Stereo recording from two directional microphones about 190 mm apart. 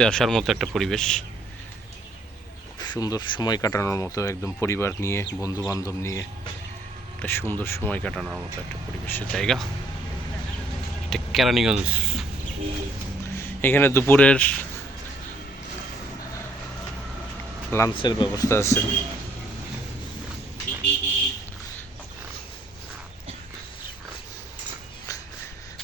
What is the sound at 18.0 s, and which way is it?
Speech, 25° left (ahead or behind).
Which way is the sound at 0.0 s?
5° left (ahead or behind).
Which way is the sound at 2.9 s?
20° left (ahead or behind).